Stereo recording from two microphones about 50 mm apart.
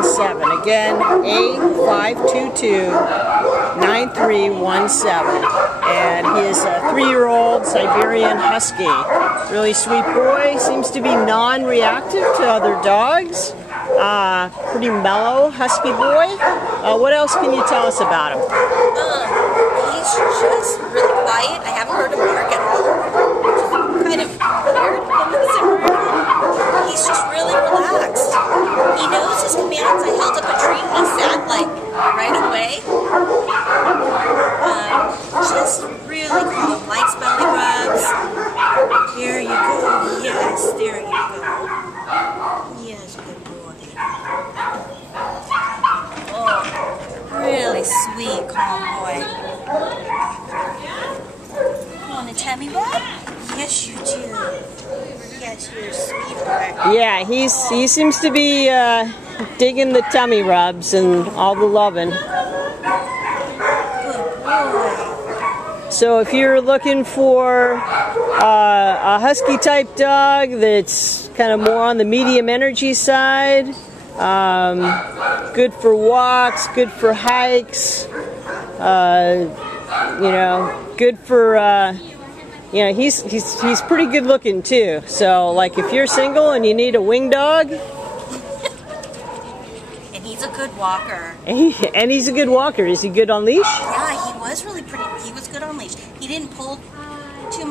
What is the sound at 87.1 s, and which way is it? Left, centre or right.
Speech, centre.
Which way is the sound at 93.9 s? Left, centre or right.
Centre.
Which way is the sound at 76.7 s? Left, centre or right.
Left.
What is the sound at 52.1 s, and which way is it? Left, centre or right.
Speech, centre.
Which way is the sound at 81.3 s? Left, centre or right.
Centre.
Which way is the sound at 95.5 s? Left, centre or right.
Centre.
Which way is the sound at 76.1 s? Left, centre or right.
Left.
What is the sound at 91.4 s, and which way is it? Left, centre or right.
Speech, left.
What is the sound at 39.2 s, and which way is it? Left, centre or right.
Bow-wow, centre.